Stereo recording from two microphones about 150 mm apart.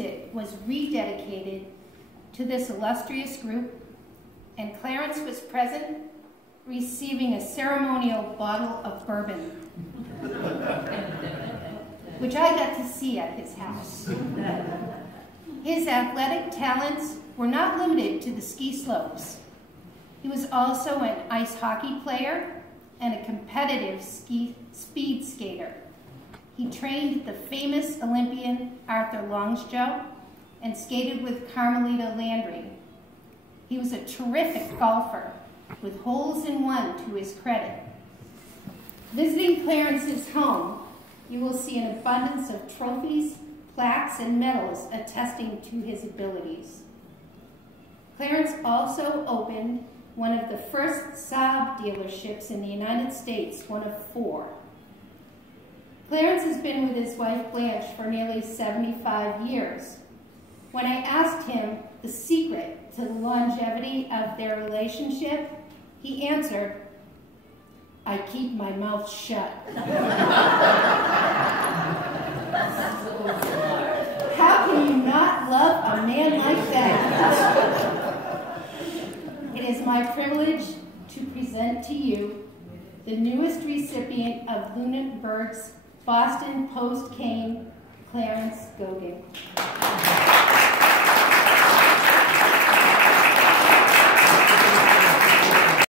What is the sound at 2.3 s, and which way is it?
A woman's voice, centre (ahead or behind).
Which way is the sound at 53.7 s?
45° left (ahead or behind).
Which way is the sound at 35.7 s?
15° right (ahead or behind).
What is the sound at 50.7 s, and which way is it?
A woman's voice, 55° left (ahead or behind).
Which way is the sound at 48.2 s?
60° left (ahead or behind).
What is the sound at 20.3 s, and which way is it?
A woman's voice, centre (ahead or behind).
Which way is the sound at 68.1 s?
50° left (ahead or behind).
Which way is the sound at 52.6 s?
50° left (ahead or behind).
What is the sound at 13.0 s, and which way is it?
A woman's voice, centre (ahead or behind).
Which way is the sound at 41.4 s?
55° left (ahead or behind).